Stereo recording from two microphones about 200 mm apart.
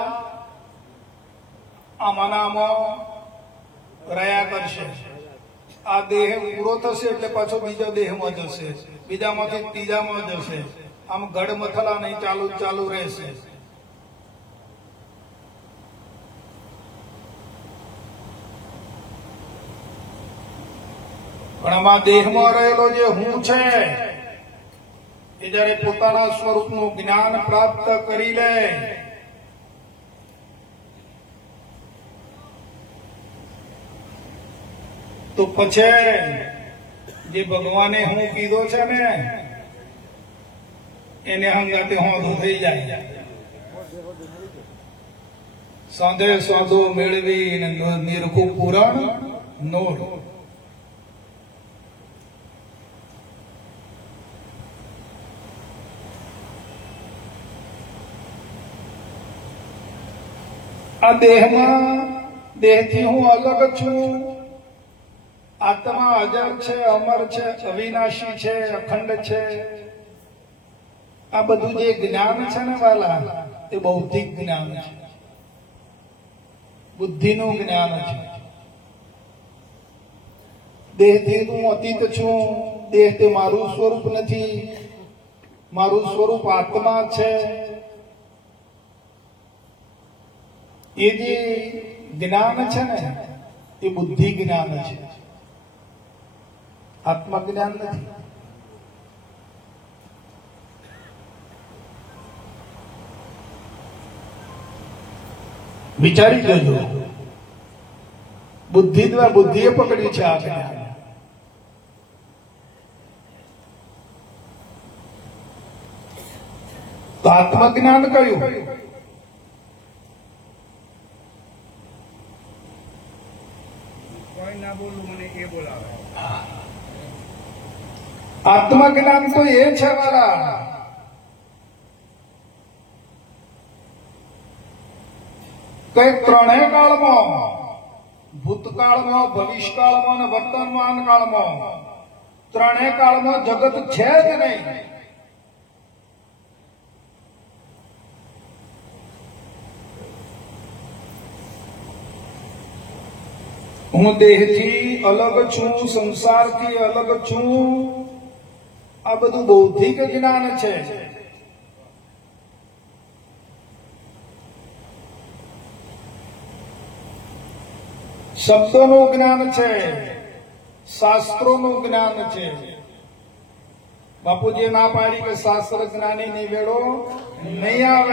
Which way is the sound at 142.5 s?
25° left (ahead or behind).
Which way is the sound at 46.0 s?
55° right (ahead or behind).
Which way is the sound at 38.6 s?
50° right (ahead or behind).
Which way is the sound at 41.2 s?
45° right (ahead or behind).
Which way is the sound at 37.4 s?
45° right (ahead or behind).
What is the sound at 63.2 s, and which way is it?
Speech, 55° right (ahead or behind).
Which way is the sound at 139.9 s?
55° left (ahead or behind).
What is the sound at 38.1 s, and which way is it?
A man's voice, 35° right (ahead or behind).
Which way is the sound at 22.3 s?
25° right (ahead or behind).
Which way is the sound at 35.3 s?
40° right (ahead or behind).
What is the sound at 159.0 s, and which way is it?
A man's voice, 25° left (ahead or behind).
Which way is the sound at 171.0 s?
20° left (ahead or behind).